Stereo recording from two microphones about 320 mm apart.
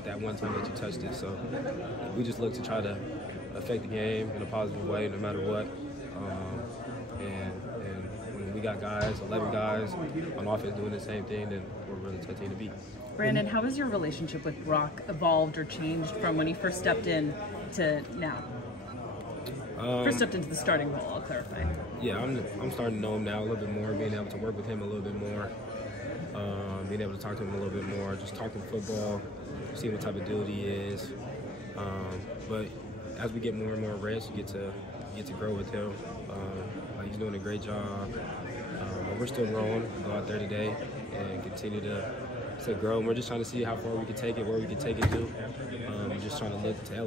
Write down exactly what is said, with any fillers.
That one time that you touched it. So we just look to try to affect the game in a positive way, no matter what. Um, and, and when we got guys, eleven guys on offense doing the same thing, then we're really tough team to beat. Brandon, how has your relationship with Brock evolved or changed from when he first stepped in to now? Um, first stepped into the starting role, I'll clarify. Yeah, I'm, I'm starting to know him now a little bit more, being able to work with him a little bit more, um, being able to talk to him a little bit more, just talking football, seeing what type of dude he is. Um, but as we get more and more reps, you get to get to grow with him. Um, he's doing a great job. Um, we're still growing. Go out there today and continue to to grow. And we're just trying to see how far we can take it, where we can take it to. Um, just trying to look to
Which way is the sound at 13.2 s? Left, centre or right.
Left.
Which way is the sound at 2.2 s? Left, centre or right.
Centre.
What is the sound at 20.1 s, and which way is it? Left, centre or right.
Speech, left.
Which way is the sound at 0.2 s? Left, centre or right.
Centre.